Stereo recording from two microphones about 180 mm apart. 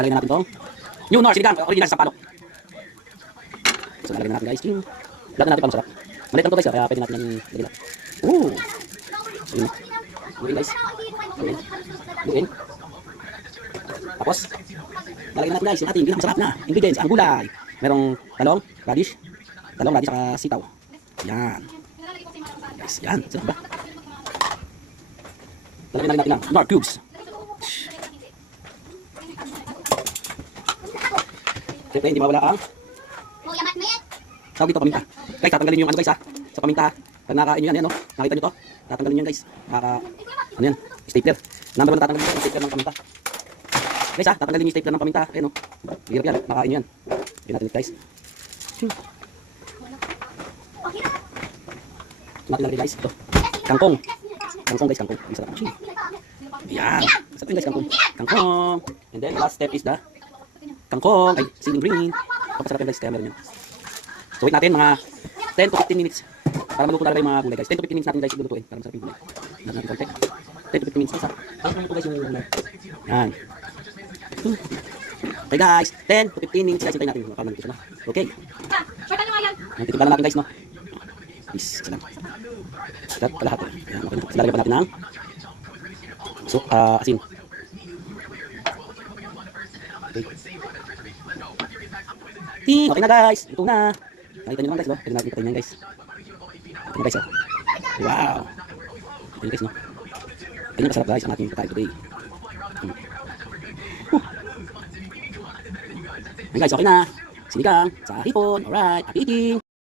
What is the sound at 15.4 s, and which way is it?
Speech, 35° right (ahead or behind).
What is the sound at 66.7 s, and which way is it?
Speech, 50° right (ahead or behind).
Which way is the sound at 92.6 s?
40° right (ahead or behind).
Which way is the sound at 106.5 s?
45° right (ahead or behind).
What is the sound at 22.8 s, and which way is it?
Speech, 45° right (ahead or behind).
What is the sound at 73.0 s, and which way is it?
Speech, 45° right (ahead or behind).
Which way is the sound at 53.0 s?
45° right (ahead or behind).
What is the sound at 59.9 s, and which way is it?
Speech, 45° right (ahead or behind).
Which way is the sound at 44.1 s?
45° right (ahead or behind).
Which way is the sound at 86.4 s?
35° right (ahead or behind).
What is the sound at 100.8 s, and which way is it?
Speech, 45° right (ahead or behind).